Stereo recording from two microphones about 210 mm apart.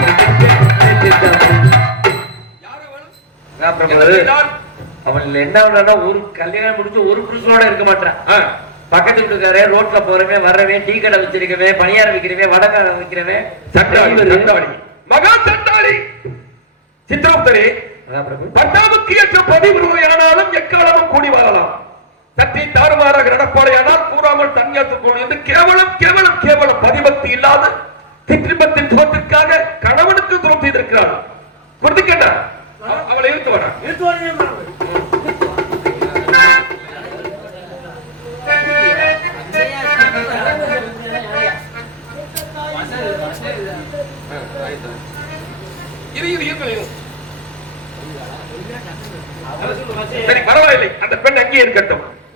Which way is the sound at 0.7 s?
55° right (ahead or behind).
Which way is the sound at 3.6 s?
50° right (ahead or behind).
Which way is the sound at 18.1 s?
55° right (ahead or behind).